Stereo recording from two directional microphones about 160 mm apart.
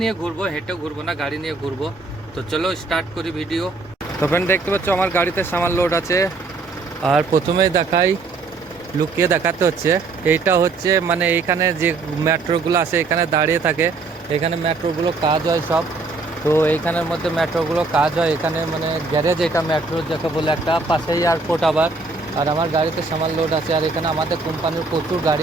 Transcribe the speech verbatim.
নিয়ে ঘুরবো, হেঁটে ঘুরবো না, গাড়ি নিয়ে ঘুরবো। তো চলো স্টার্ট করি ভিডিও। তো ফ্রেন্ড দেখতে পাচ্ছ আমার গাড়িতে সামান লোড আছে। আর প্রথমেই দেখাই, লুকিয়ে দেখাতে হচ্ছে, এইটা হচ্ছে মানে এইখানে যে মেট্রোগুলো আছে এখানে দাঁড়িয়ে থাকে, এখানে মেট্রোগুলো কাজ হয় সব। তো এইখানের মধ্যে মেট্রোগুলো কাজ হয়, এখানে মানে গ্যারেজ এটা মেট্রো যাকে বলে একটা, পাশেই এয়ারপোর্ট আবার। আর আমার গাড়িতে সামান লোড আছে। আর এখানে আমাদের কোম্পানির প্রচুর গাড়ি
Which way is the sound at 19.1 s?
20° right (ahead or behind).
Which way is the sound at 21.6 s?
Centre (ahead or behind).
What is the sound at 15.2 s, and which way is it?
Speech, 30° right (ahead or behind).